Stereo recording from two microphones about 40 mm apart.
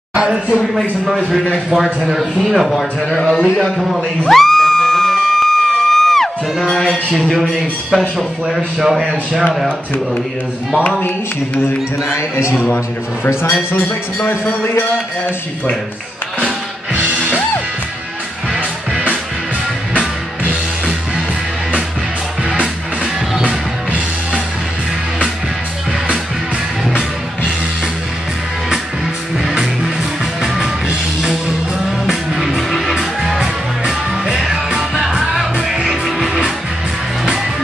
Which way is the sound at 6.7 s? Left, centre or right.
Centre.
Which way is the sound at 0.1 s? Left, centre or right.
Centre.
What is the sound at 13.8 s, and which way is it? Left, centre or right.
A man's voice, left.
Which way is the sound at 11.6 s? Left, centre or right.
Left.